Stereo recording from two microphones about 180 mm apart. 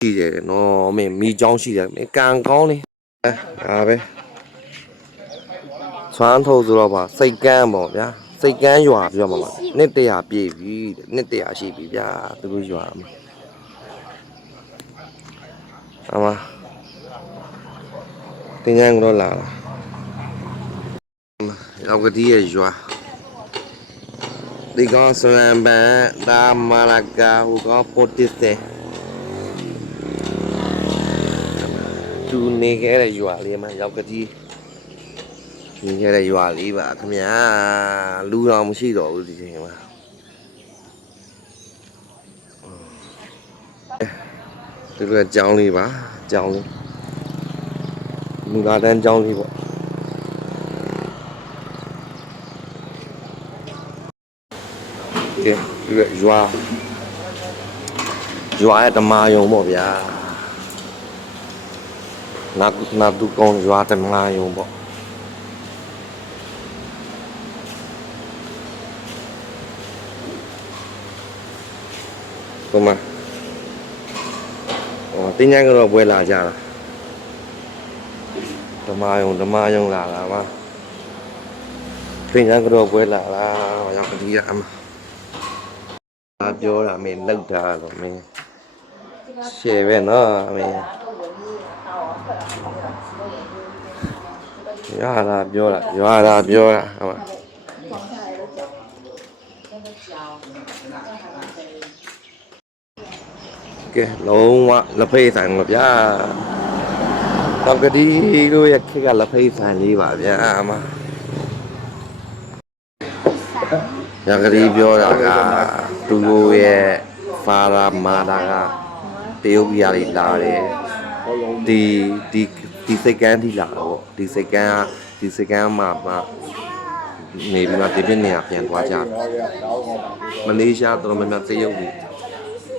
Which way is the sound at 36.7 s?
90° left.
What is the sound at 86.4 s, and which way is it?
Speech, 50° left (ahead or behind).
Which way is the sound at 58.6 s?
20° left (ahead or behind).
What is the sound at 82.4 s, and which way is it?
Speech, 40° left (ahead or behind).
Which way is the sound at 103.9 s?
35° left (ahead or behind).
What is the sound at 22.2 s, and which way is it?
Speech, centre (ahead or behind).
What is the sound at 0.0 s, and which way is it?
Speech, 80° left.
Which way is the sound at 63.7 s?
10° left (ahead or behind).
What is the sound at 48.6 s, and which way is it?
Speech, 35° left (ahead or behind).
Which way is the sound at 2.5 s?
35° left (ahead or behind).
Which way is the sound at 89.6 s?
30° left (ahead or behind).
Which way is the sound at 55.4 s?
40° left (ahead or behind).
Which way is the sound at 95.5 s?
25° left (ahead or behind).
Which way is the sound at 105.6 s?
30° left (ahead or behind).